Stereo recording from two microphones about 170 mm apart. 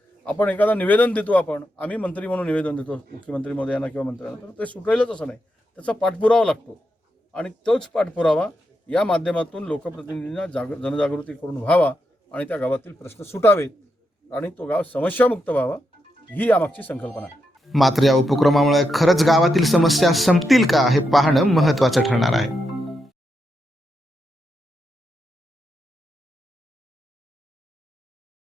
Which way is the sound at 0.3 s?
10° left (ahead or behind).